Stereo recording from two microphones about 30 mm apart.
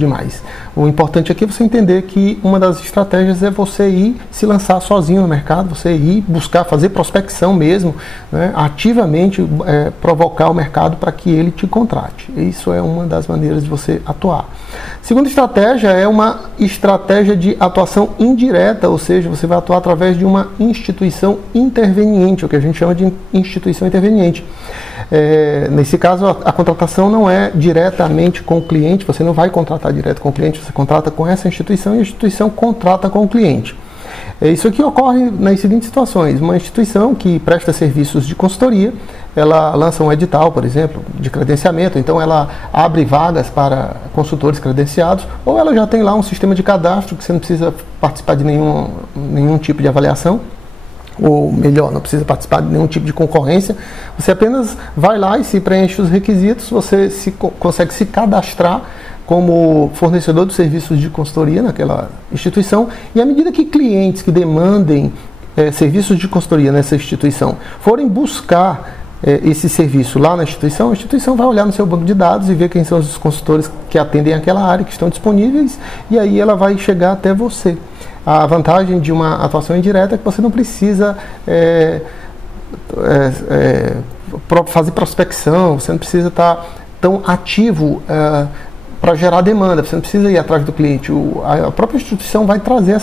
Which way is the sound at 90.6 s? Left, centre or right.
Left.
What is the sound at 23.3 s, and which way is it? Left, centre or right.
Speech, centre.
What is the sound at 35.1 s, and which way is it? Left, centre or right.
Speech, centre.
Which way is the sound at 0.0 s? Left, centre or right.
Centre.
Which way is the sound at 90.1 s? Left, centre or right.
Left.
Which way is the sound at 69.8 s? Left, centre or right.
Centre.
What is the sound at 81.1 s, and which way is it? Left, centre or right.
Speech, centre.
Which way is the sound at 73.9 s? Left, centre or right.
Centre.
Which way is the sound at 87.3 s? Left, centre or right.
Centre.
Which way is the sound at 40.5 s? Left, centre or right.
Left.